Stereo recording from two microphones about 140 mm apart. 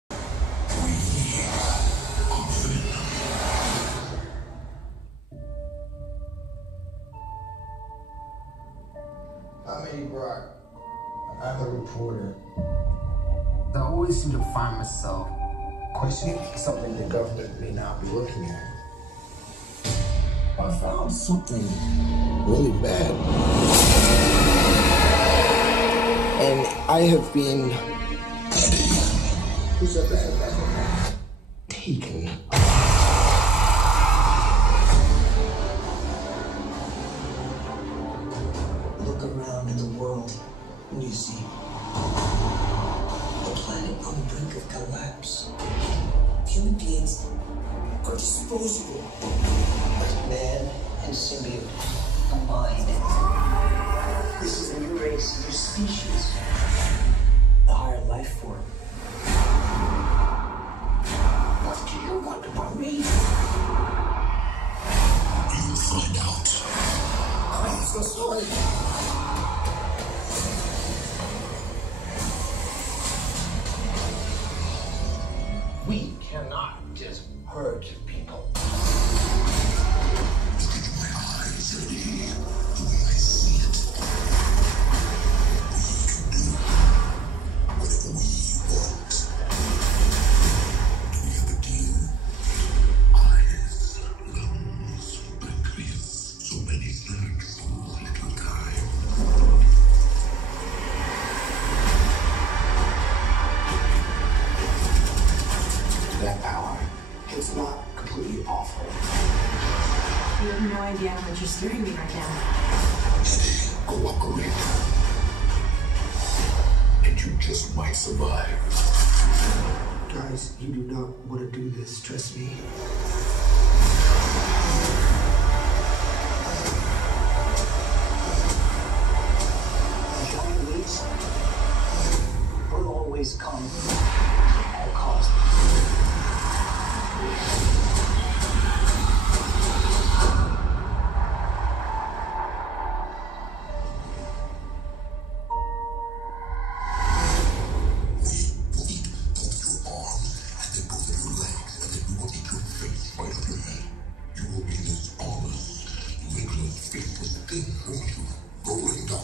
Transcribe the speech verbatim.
I'm Eddie Brock. I'm a reporter. I always seem to find myself questioning something the government may not be looking at. I found something really bad. And I have been Who's a bad man? Taken. Look around in the world and you see a planet on the brink of collapse. Human beings are disposable. Man and symbiote combined. This is a new race, a new species. The higher life form. What do you want about me? You'll find out. I'm so sorry. We cannot just hurt people. Look into my eyes, Eddie. The way I see it. We can do whatever we want. Do we have a deal? Eyes, lungs, pancreas, so many things for little time. That power, it's not completely awful. You have no idea how much you're scaring me right now. Eddie, cooperate. And you just might survive. Guys, you do not want to do this, trust me. The giant leaps will always come at a cost. Faithless thing, won't you? Rolling down.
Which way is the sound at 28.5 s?
15° left (ahead or behind).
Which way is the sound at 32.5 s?
5° right (ahead or behind).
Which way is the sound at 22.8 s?
30° left (ahead or behind).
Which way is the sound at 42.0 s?
20° left (ahead or behind).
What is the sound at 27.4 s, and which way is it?
Speech, 20° left (ahead or behind).